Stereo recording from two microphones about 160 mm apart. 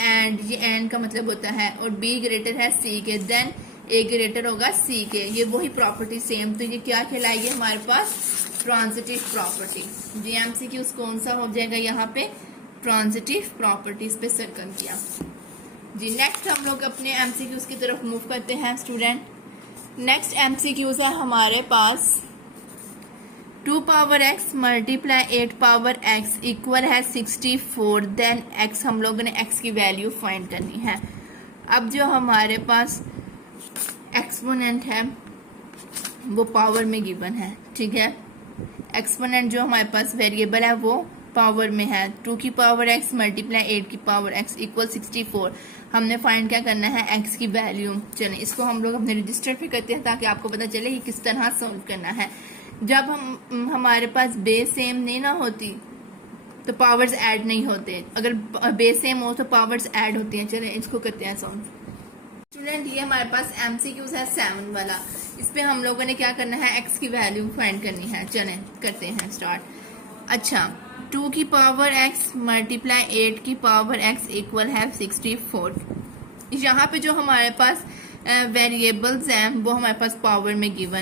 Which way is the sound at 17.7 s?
55° right (ahead or behind).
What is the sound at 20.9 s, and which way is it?
A woman's voice, 35° right (ahead or behind).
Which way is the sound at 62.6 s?
75° right (ahead or behind).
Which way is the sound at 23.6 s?
70° right (ahead or behind).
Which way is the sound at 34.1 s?
65° right (ahead or behind).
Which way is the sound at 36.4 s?
65° right (ahead or behind).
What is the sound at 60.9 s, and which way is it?
A woman's voice, 55° right (ahead or behind).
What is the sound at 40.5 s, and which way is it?
A woman's voice, 65° right (ahead or behind).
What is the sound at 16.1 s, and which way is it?
A woman's voice, 65° right (ahead or behind).